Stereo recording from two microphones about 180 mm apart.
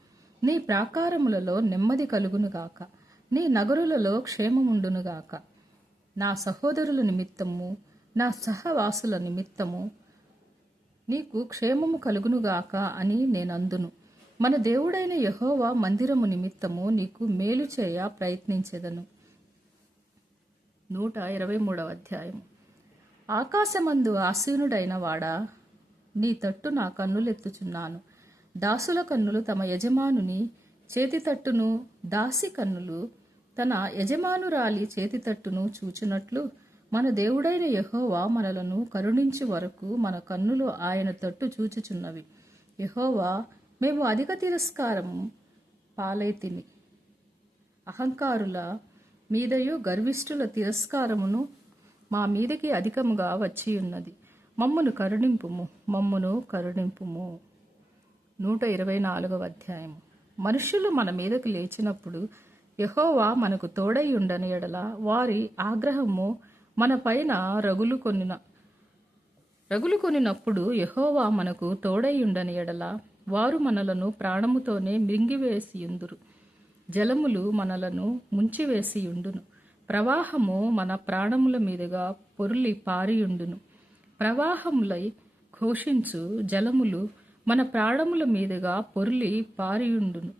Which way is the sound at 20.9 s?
15° right (ahead or behind).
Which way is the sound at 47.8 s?
15° right (ahead or behind).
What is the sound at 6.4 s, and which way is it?
Speech, 20° right (ahead or behind).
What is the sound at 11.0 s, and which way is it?
Speech, 20° right (ahead or behind).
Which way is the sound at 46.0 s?
15° right (ahead or behind).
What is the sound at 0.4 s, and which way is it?
Speech, 20° right (ahead or behind).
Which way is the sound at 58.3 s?
15° right (ahead or behind).